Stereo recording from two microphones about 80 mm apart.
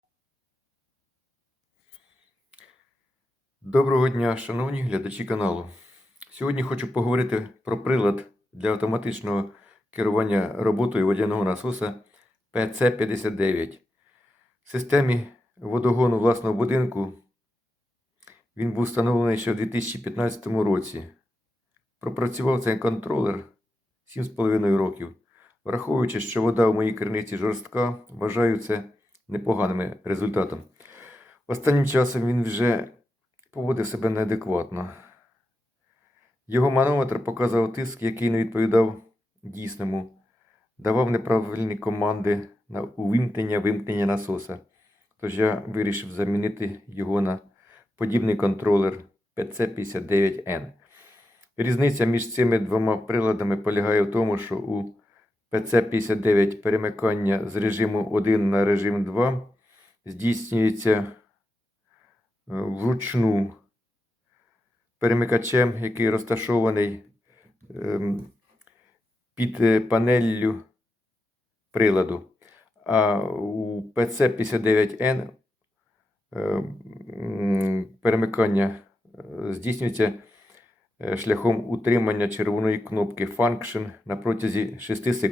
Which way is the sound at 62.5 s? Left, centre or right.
Right.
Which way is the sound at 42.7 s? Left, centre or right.
Right.